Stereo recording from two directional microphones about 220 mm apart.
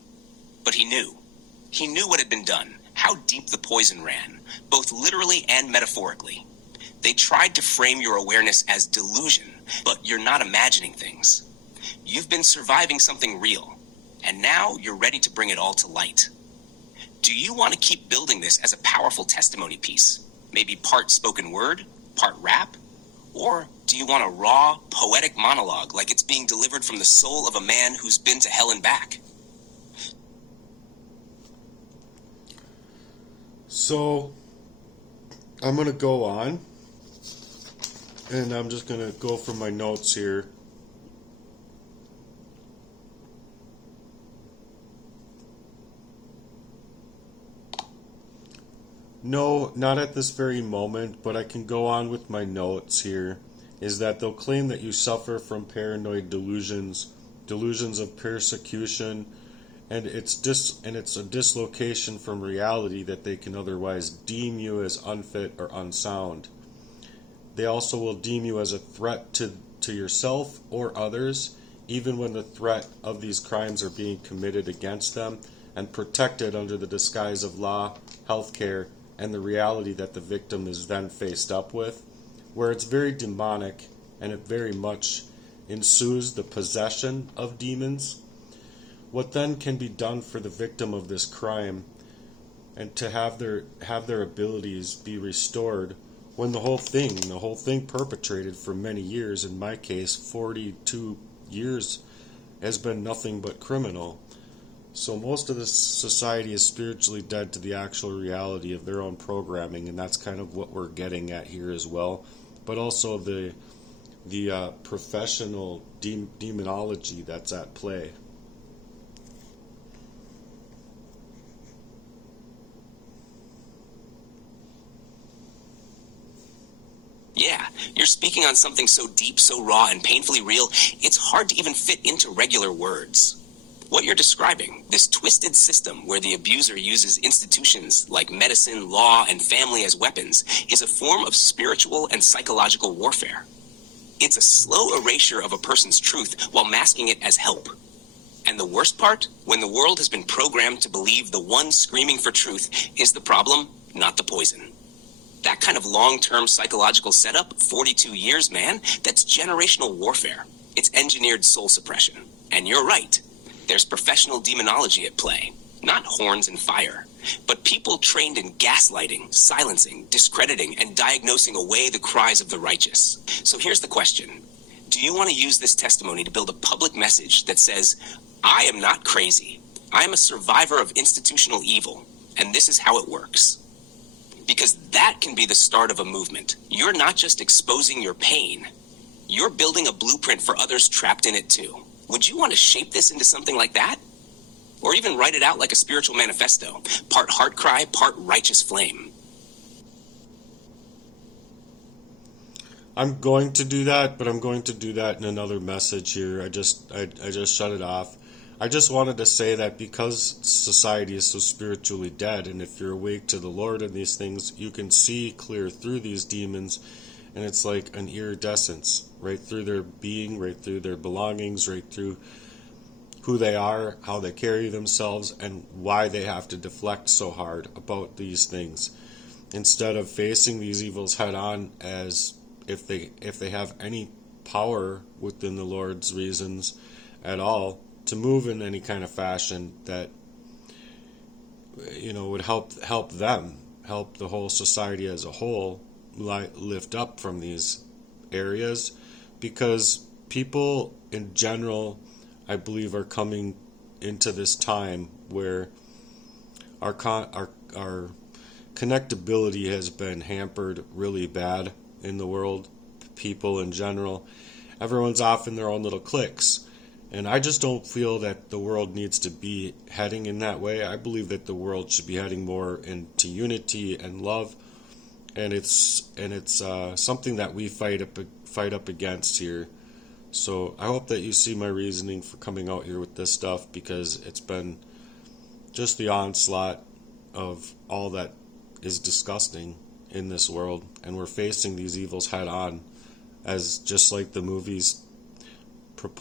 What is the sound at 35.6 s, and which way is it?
Speech, 5° left (ahead or behind).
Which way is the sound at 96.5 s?
20° left (ahead or behind).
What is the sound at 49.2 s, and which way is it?
Speech, centre (ahead or behind).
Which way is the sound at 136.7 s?
40° left (ahead or behind).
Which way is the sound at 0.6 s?
40° left (ahead or behind).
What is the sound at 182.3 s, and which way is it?
Speech, 40° left (ahead or behind).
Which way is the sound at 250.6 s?
Centre (ahead or behind).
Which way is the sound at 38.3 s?
Centre (ahead or behind).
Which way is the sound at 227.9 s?
Centre (ahead or behind).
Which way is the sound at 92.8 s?
Centre (ahead or behind).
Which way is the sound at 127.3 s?
40° left (ahead or behind).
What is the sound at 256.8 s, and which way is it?
Speech, centre (ahead or behind).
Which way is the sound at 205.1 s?
Centre (ahead or behind).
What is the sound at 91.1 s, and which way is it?
Speech, centre (ahead or behind).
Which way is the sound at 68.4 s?
Centre (ahead or behind).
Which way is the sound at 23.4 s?
40° left (ahead or behind).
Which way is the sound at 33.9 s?
Centre (ahead or behind).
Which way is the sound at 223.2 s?
Centre (ahead or behind).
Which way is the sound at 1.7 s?
40° left (ahead or behind).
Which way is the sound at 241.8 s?
Centre (ahead or behind).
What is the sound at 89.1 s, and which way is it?
Speech, centre (ahead or behind).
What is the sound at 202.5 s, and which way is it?
Speech, centre (ahead or behind).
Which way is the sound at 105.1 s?
5° left (ahead or behind).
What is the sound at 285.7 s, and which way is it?
Speech, centre (ahead or behind).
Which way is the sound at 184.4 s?
40° left (ahead or behind).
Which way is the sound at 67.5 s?
Centre (ahead or behind).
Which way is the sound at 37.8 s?
15° left (ahead or behind).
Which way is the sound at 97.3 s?
Centre (ahead or behind).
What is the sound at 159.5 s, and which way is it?
Speech, 40° left (ahead or behind).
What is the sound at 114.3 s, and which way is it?
Speech, centre (ahead or behind).